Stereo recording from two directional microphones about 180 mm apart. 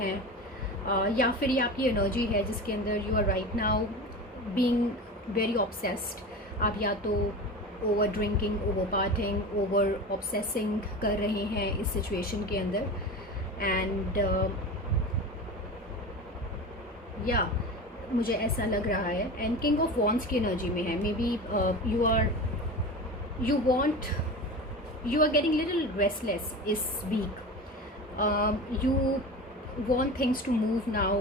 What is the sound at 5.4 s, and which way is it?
A woman's voice, 55° left (ahead or behind).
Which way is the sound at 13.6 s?
55° left (ahead or behind).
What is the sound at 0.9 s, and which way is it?
A woman's voice, 55° left (ahead or behind).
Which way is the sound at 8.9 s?
55° left (ahead or behind).